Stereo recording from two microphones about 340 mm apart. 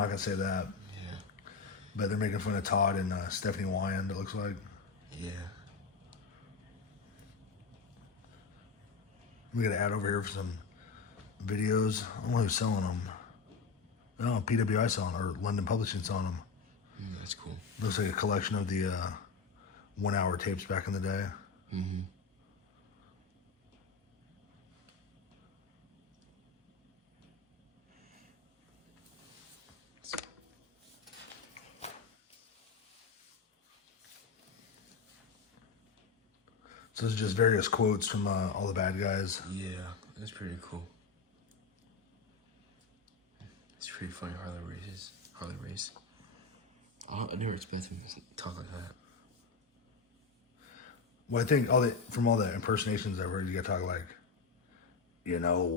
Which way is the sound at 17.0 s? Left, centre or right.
Right.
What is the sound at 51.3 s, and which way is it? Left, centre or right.
Speech, left.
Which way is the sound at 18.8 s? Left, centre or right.
Left.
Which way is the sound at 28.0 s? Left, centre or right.
Right.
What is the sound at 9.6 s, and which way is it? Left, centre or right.
Speech, left.